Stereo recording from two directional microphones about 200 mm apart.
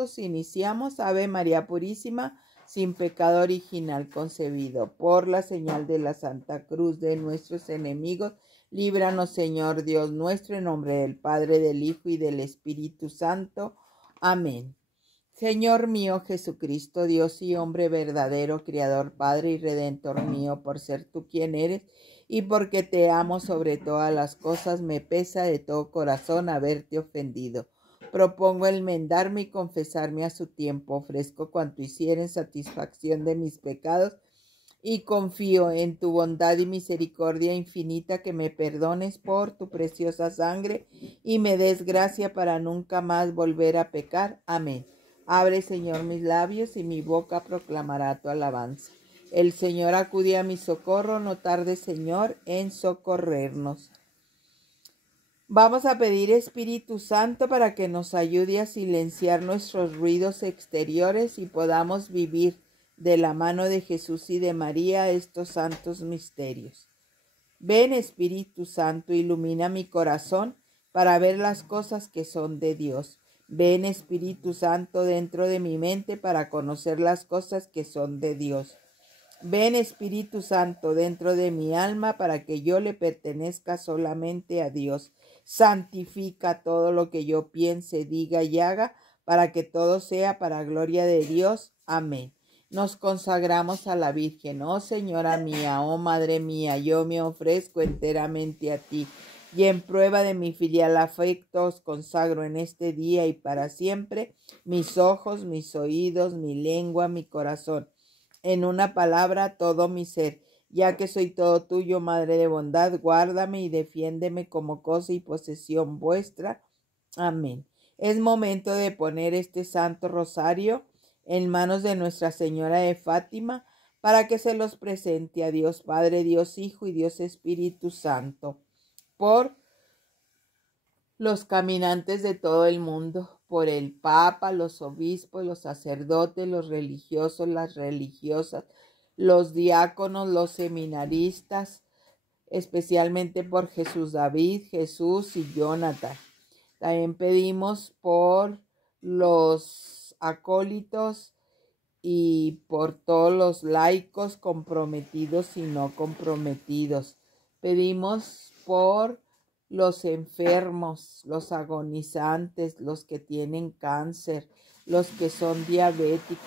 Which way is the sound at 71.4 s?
25° right (ahead or behind).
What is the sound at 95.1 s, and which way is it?
Speech, 20° right (ahead or behind).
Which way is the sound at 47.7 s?
25° right (ahead or behind).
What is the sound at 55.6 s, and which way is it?
Speech, 25° right (ahead or behind).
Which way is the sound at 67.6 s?
25° right (ahead or behind).